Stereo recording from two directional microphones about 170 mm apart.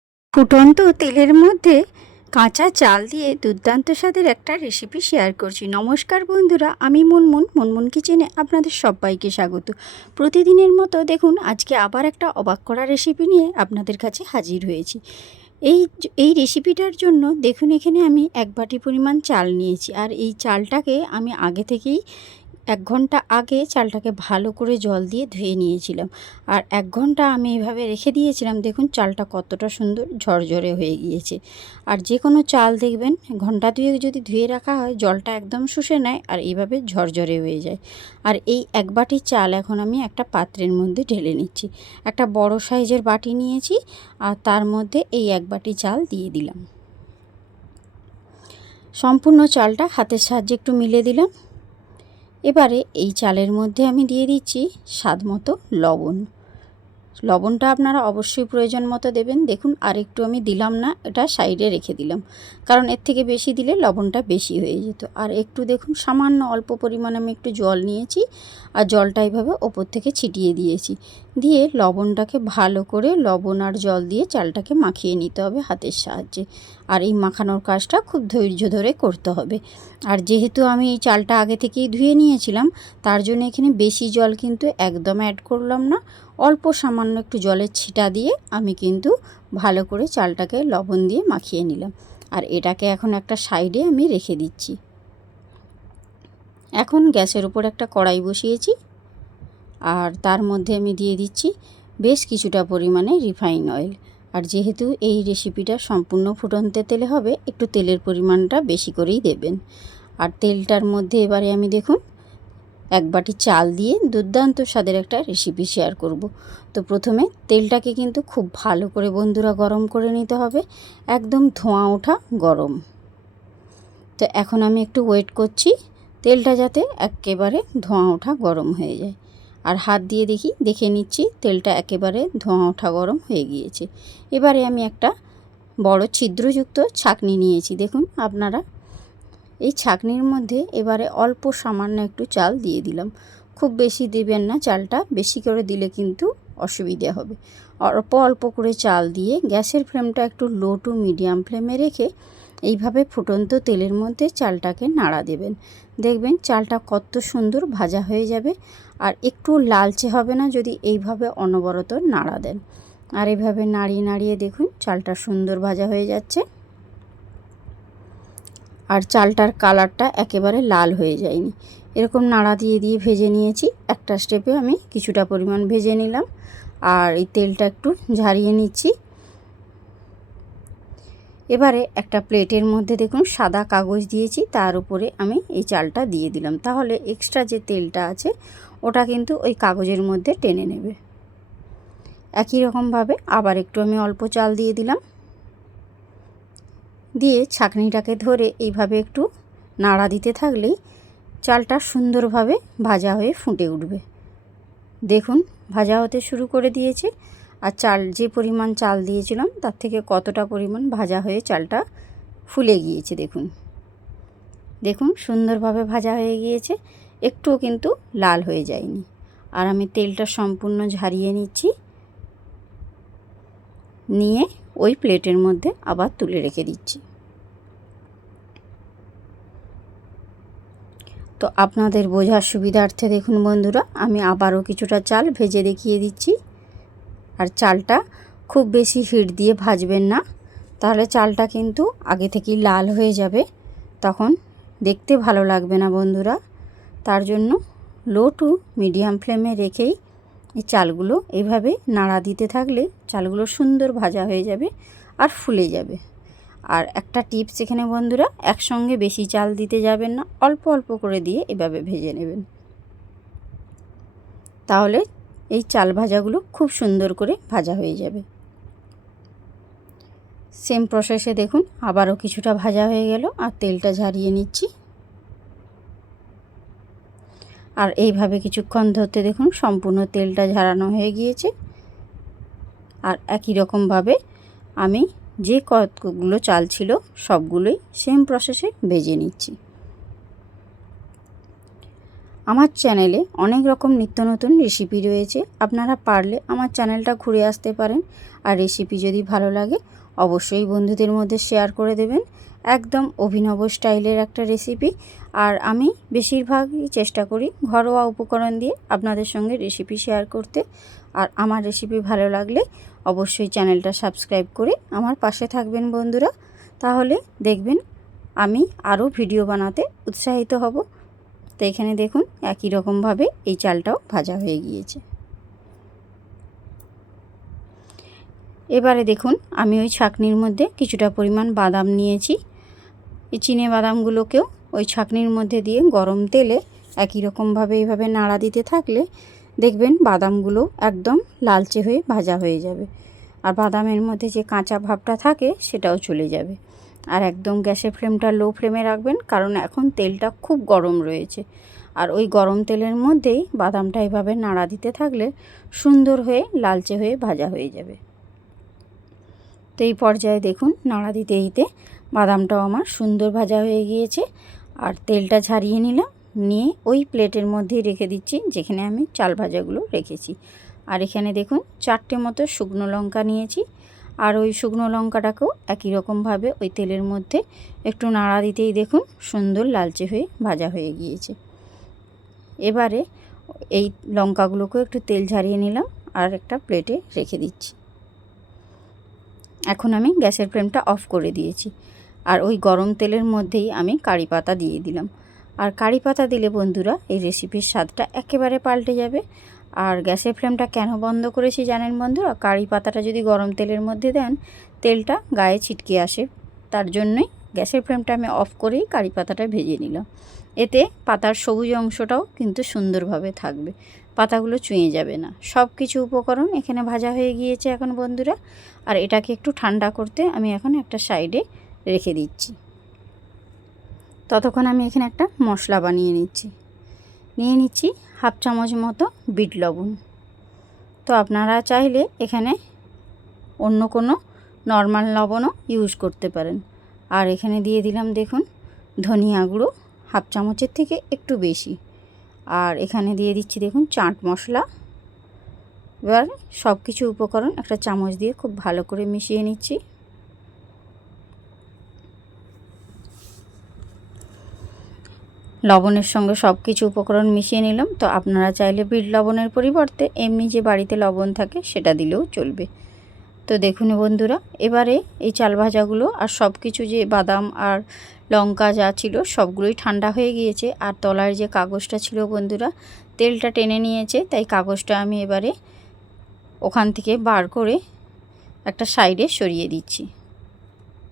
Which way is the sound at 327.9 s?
10° right (ahead or behind).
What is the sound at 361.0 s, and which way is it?
Speech, 10° right (ahead or behind).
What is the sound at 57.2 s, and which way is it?
Speech, 25° right (ahead or behind).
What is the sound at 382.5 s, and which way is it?
Speech, 10° right (ahead or behind).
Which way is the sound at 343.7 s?
15° right (ahead or behind).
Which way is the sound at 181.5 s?
15° right (ahead or behind).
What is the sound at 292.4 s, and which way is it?
A woman's voice, 15° right (ahead or behind).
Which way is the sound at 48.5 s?
30° right (ahead or behind).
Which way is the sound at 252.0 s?
15° right (ahead or behind).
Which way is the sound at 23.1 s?
40° right (ahead or behind).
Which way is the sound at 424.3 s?
10° right (ahead or behind).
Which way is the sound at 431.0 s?
10° right (ahead or behind).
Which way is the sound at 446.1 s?
15° right (ahead or behind).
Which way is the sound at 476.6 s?
5° right (ahead or behind).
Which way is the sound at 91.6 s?
25° right (ahead or behind).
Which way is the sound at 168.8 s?
20° right (ahead or behind).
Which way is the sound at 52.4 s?
30° right (ahead or behind).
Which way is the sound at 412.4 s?
5° right (ahead or behind).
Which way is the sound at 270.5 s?
15° right (ahead or behind).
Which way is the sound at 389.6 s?
10° right (ahead or behind).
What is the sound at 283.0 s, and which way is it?
A woman's voice, 10° right (ahead or behind).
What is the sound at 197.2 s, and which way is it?
A woman's voice, 15° right (ahead or behind).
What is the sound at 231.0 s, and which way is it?
Clicking, 10° right (ahead or behind).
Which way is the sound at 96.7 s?
25° right (ahead or behind).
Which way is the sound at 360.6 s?
Centre (ahead or behind).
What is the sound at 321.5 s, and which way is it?
Speech, 10° right (ahead or behind).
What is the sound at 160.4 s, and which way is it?
A woman's voice, 15° right (ahead or behind).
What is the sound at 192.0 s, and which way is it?
A woman's voice, 15° right (ahead or behind).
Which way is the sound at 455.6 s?
5° right (ahead or behind).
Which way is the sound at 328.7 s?
10° right (ahead or behind).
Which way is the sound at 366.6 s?
10° right (ahead or behind).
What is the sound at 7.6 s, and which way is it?
A woman's voice, 35° right (ahead or behind).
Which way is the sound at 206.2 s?
10° right (ahead or behind).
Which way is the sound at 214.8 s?
5° right (ahead or behind).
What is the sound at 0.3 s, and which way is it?
Speech, 45° right (ahead or behind).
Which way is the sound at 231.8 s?
15° right (ahead or behind).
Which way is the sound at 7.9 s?
50° right (ahead or behind).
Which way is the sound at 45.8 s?
30° right (ahead or behind).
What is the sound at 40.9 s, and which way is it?
A woman's voice, 30° right (ahead or behind).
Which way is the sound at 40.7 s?
20° right (ahead or behind).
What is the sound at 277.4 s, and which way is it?
A woman's voice, 15° right (ahead or behind).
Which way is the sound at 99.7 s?
25° right (ahead or behind).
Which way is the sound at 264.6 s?
15° right (ahead or behind).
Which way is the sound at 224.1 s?
10° right (ahead or behind).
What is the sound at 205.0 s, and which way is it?
A woman's voice, 15° right (ahead or behind).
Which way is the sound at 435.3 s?
5° right (ahead or behind).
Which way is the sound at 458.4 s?
10° right (ahead or behind).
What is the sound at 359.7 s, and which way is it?
Speech, 10° right (ahead or behind).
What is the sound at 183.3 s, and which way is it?
A woman's voice, 15° right (ahead or behind).